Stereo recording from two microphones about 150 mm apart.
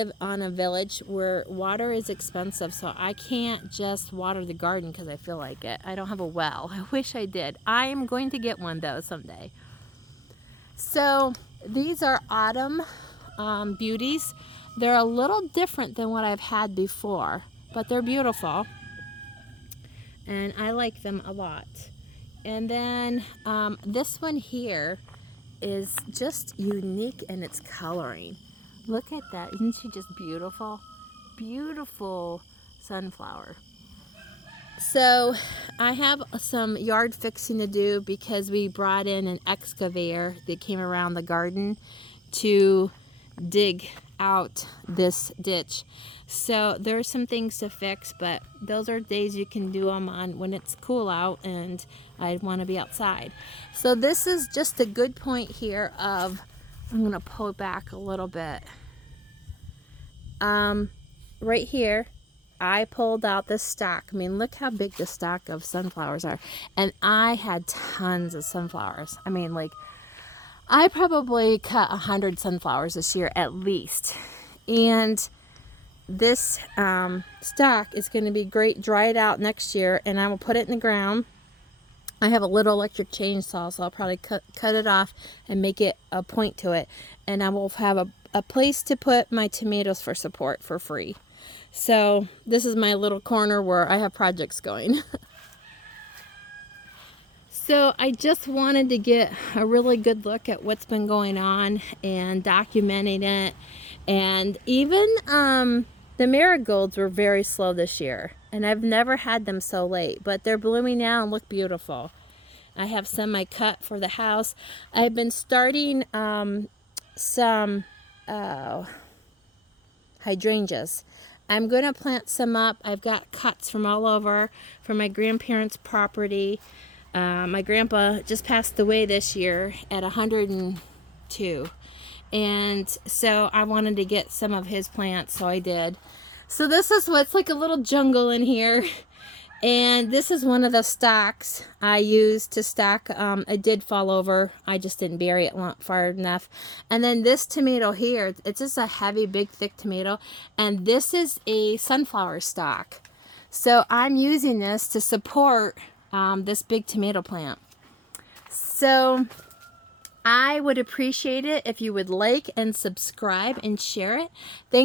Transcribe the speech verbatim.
live on a village where water is expensive, so I can't just water the garden because I feel like it. I don't have a well. I wish I did. I am going to get one though someday. So these are autumn um, beauties. They're a little different than what I've had before, but they're beautiful. And I like them a lot. And then um, this one here is just unique in its coloring. Look at that. Isn't she just beautiful? Beautiful sunflower. So I have some yard fixing to do because we brought in an excavator that came around the garden to dig out this ditch. So there's some things to fix, but those are days you can do them on when it's cool out and I want to be outside. So this is just a good point here of, I'm going to pull it back a little bit. Um, right here, I pulled out this stalk. I mean, look how big the stalk of sunflowers are. And I had tons of sunflowers. I mean, like, I probably cut a hundred sunflowers this year at least. And this um, stalk is going to be great, dry it out next year, and I will put it in the ground. I have a little electric chainsaw, so I'll probably cut, cut it off and make it a point to it. And I will have a, a place to put my tomatoes for support for free. So this is my little corner where I have projects going. So I just wanted to get a really good look at what's been going on and documenting it. And even um, the marigolds were very slow this year. And I've never had them so late. But they're blooming now and look beautiful. I have some I cut for the house. I've been starting um, some uh, hydrangeas. I'm going to plant some up. I've got cuts from all over from my grandparents' property. Uh, my grandpa just passed away this year at one hundred and two. And so I wanted to get some of his plants, so I did. So this is what's like a little jungle in here. And this is one of the stocks I used to stack. Um, it did fall over. I just didn't bury it far enough. And then this tomato here, it's just a heavy, big, thick tomato. And this is a sunflower stalk. So I'm using this to support um, this big tomato plant. So I would appreciate it if you would like and subscribe and share it. Thank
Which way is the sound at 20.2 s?
55° left (ahead or behind).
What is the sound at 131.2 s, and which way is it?
Speech, 45° left (ahead or behind).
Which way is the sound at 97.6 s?
55° left (ahead or behind).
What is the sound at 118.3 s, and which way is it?
Speech, 20° left (ahead or behind).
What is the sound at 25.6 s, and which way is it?
Speech, 15° left (ahead or behind).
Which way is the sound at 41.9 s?
35° left (ahead or behind).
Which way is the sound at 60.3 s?
20° left (ahead or behind).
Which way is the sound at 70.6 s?
25° left (ahead or behind).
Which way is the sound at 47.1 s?
45° left (ahead or behind).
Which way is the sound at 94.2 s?
30° left (ahead or behind).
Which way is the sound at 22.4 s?
50° left (ahead or behind).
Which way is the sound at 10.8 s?
25° left (ahead or behind).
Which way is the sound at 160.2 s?
10° left (ahead or behind).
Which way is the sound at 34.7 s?
25° left (ahead or behind).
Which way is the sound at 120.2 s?
20° left (ahead or behind).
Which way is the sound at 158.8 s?
20° left (ahead or behind).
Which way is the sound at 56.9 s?
10° left (ahead or behind).